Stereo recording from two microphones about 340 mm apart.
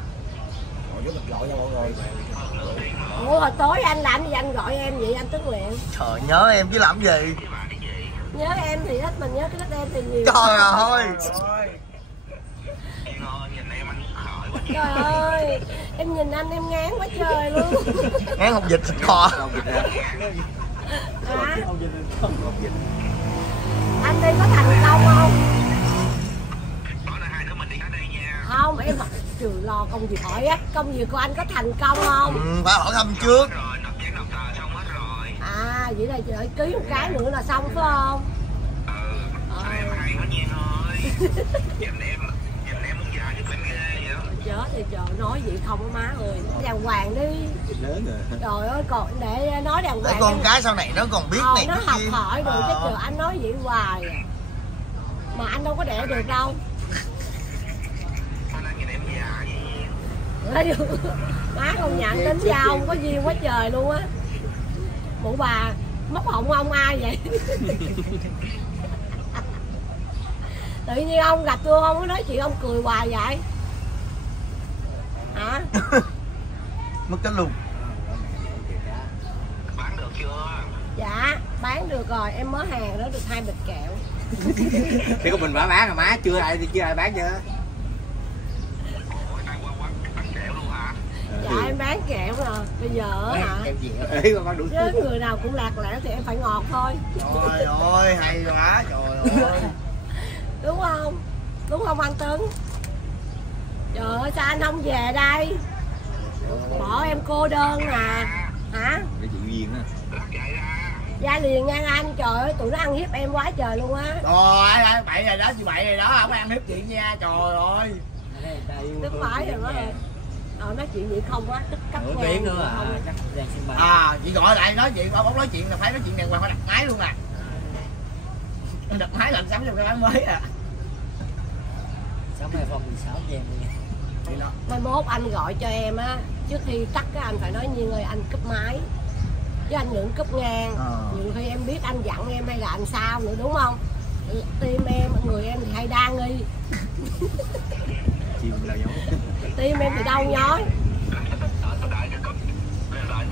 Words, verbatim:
Rồi mình gọi cho mọi người. Ủa hồi tối anh làm gì anh gọi em vậy anh Tuấn Nguyện? Trời nhớ em chứ làm gì? Nhớ em thì ít mình nhớ cái em thì nhiều. Trời ơi. Trời ơi, em nhìn anh em ngán quá trời luôn. Ngán học dịch xịt kho. Hả? Anh đi có thành công không? Không, em trừ lo công việc hỏi á, công việc của anh có thành công không? Ừ, phải hỏi thăm trước. À, vậy là đợi ký một cái nữa là xong phải không? Ừ, ờ. Em hay quá nha thôi. Dành em, dành em muốn giả chứ em ghê vậy đó. Chết thì trời, nói vậy không á má ơi. Đàng hoàng đi. Trời ơi, còn để nói đàng hoàng. Để con cái sau này nó còn biết ờ, này nó học gì. Hỏi được à. Chứ trời, anh nói vậy hoài à. Mà anh đâu có đẻ được đâu. Má không nhận tính ra ông có duyên quá trời luôn á. Mụ bà móc họng ông ai vậy? Tự nhiên ông gặp tôi không có nói chuyện ông cười hoài vậy hả? Mất tính luôn. Bán được chưa? Dạ bán được rồi, em mới hàng đó được hai bịch kẹo. Thì có mình bán bán rồi má, chưa ai chưa ai bán chưa? Dạ em bán kẹo rồi, bây giờ hả? Chứ người nào cũng lạc lẽo thì em phải ngọt thôi. Trời ơi, hay quá, trời ơi. Đúng không? Đúng không anh Tuấn? Trời ơi, sao anh không về đây? Bỏ em cô đơn à. Hả? Ra liền nha anh, trời ơi, tụi nó ăn hiếp em quá trời luôn á. Trời bậy rồi đó, chị bậy rồi đó, không ăn hiếp chị nha, trời ơi. Tức phải rồi đó. Ờ, nói chuyện vậy không á, tức cấp tiếng nữa à, chắc à, chị gọi lại nói chuyện, ông nói chuyện là phải nói chuyện đàng hoàng, phải đặt máy luôn à. Đặt máy làm sắm cho cái máy mới à. Sắm iPhone mười sáu cho em đi. Mai mốt anh gọi cho em á, trước khi tắt á anh phải nói Nhiên ơi anh cúp máy. Chứ anh đừng cúp ngang, à. Nhiều khi em biết anh giận em hay là anh sao nữa đúng không? Tim em, người em thì hay đa nghi. Tim em thì đau nhói.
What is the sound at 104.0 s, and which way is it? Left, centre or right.
Speech, centre.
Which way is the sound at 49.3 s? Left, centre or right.
Centre.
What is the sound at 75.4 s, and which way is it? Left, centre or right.
A woman's voice, centre.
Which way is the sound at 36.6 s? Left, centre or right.
Centre.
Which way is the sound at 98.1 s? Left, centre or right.
Right.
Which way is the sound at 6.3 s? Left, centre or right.
Centre.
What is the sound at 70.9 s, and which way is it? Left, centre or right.
A woman's voice, centre.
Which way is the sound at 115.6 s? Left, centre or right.
Right.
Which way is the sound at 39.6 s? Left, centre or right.
Centre.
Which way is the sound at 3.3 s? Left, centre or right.
Centre.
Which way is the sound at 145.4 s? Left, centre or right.
Centre.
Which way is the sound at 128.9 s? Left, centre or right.
Right.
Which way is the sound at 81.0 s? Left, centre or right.
Centre.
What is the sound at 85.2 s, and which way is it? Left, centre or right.
Speech, centre.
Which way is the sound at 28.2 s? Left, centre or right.
Centre.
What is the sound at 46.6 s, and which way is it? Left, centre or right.
Speech, centre.